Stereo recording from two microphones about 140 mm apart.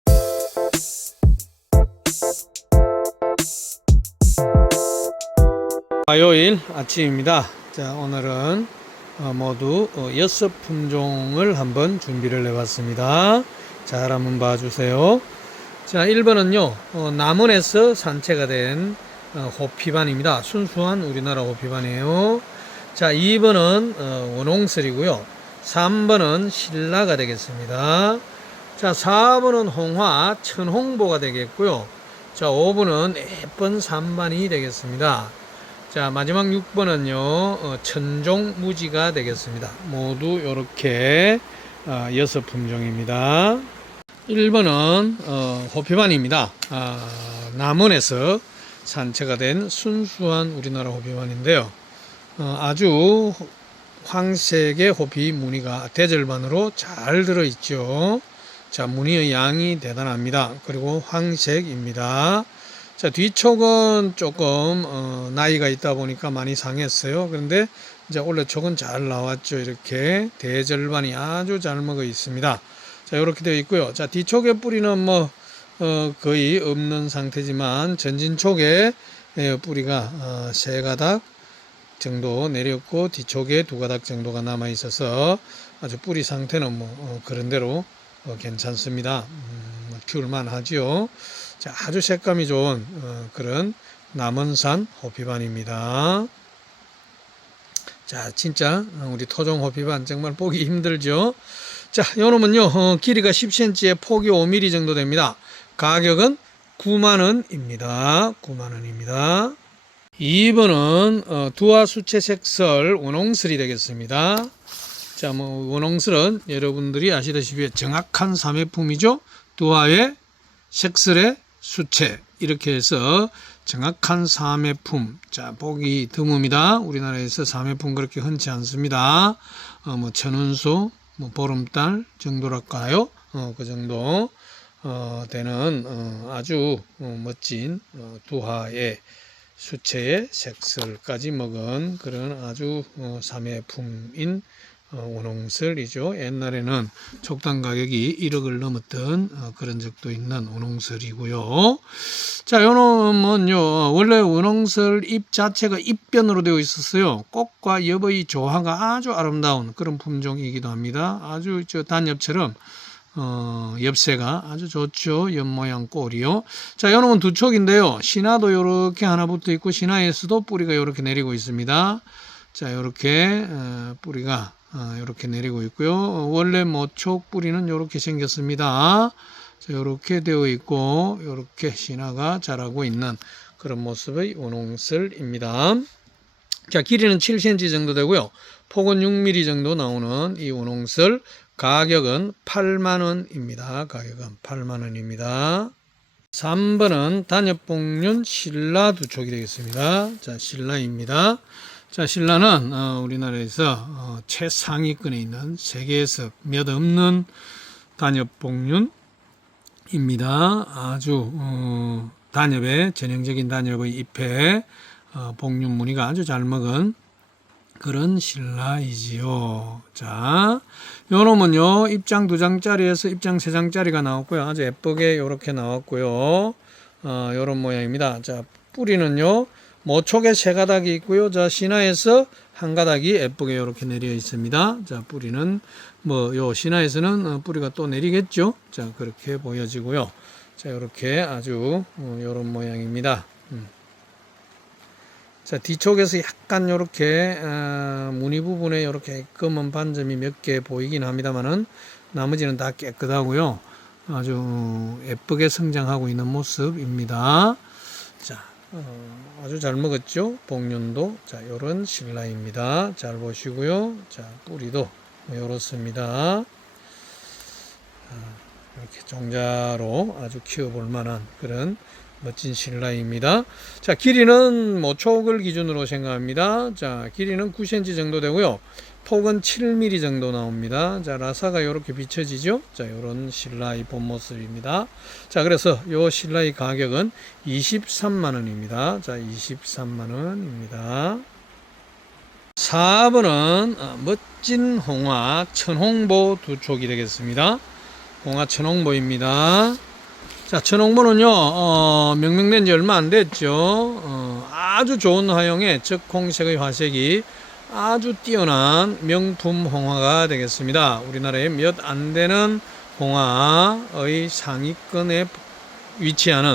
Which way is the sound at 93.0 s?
5° right (ahead or behind).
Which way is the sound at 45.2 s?
5° left (ahead or behind).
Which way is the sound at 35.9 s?
5° left (ahead or behind).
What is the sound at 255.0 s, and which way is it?
Speech, 15° left (ahead or behind).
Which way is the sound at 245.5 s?
15° left (ahead or behind).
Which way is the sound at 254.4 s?
5° right (ahead or behind).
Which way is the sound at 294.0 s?
10° left (ahead or behind).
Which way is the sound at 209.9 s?
10° left (ahead or behind).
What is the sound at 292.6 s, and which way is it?
Speech, 10° left (ahead or behind).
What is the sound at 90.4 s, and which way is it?
Speech, 20° left (ahead or behind).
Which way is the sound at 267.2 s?
10° left (ahead or behind).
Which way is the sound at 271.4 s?
10° left (ahead or behind).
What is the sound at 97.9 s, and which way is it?
Speech, 20° left (ahead or behind).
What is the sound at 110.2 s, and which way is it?
Speech, centre (ahead or behind).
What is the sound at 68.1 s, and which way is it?
Speech, 20° left (ahead or behind).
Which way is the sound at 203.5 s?
5° left (ahead or behind).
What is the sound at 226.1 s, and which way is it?
Speech, 10° left (ahead or behind).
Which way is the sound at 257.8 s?
15° left (ahead or behind).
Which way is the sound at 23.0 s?
10° left (ahead or behind).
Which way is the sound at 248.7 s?
15° left (ahead or behind).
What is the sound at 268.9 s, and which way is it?
Speech, 10° left (ahead or behind).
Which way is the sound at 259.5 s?
15° left (ahead or behind).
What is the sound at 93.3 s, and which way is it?
Speech, 20° left (ahead or behind).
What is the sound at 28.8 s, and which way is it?
Speech, 15° left (ahead or behind).